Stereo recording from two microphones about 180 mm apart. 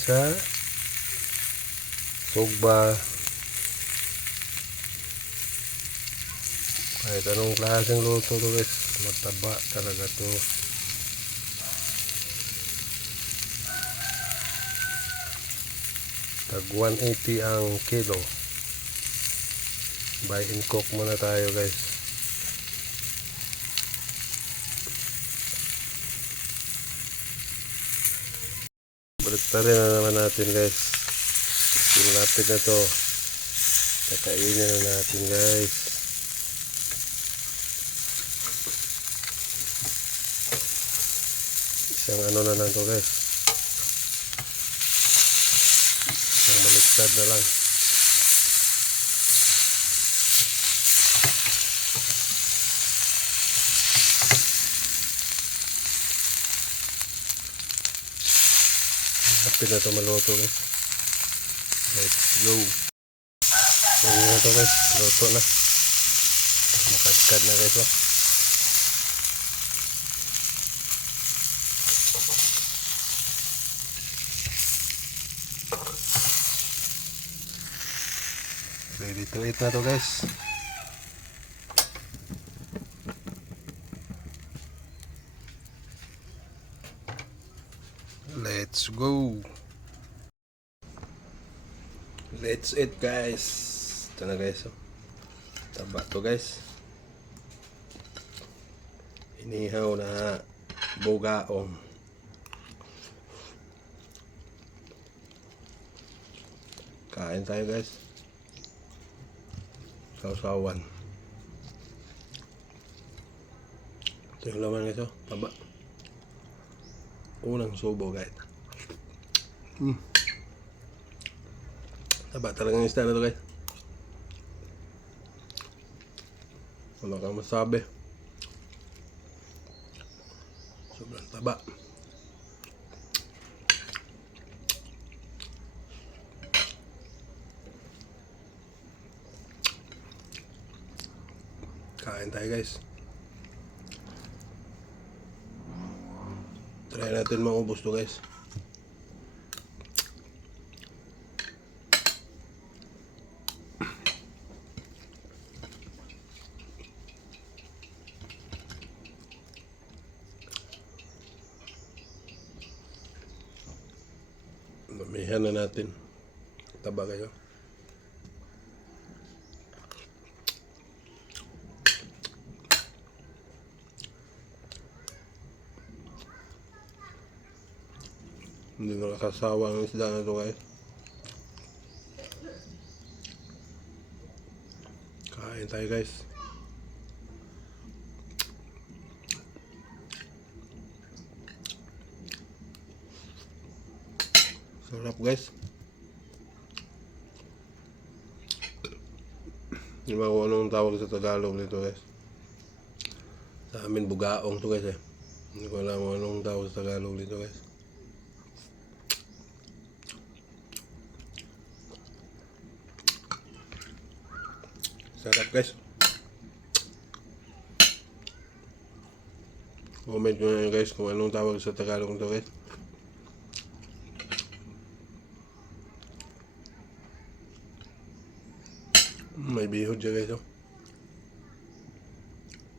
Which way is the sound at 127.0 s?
10° left (ahead or behind).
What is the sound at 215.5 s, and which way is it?
Speech, 10° left (ahead or behind).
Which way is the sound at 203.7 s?
10° left (ahead or behind).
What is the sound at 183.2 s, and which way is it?
Squish, 5° left (ahead or behind).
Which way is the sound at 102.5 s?
10° left (ahead or behind).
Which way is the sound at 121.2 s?
10° left (ahead or behind).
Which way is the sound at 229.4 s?
10° left (ahead or behind).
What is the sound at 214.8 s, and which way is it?
Cutlery, 10° left (ahead or behind).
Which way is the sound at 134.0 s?
5° left (ahead or behind).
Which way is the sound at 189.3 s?
5° left (ahead or behind).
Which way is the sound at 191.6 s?
5° left (ahead or behind).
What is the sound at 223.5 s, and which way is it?
Biting, 10° left (ahead or behind).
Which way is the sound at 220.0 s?
10° left (ahead or behind).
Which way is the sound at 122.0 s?
10° left (ahead or behind).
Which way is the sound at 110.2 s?
10° left (ahead or behind).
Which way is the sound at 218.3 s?
10° left (ahead or behind).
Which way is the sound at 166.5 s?
10° left (ahead or behind).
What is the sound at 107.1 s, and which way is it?
Speech, 10° left (ahead or behind).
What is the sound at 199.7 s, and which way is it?
Speech, 10° left (ahead or behind).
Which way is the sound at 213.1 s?
10° left (ahead or behind).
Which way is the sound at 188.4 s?
10° left (ahead or behind).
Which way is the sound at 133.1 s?
5° left (ahead or behind).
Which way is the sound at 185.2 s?
10° left (ahead or behind).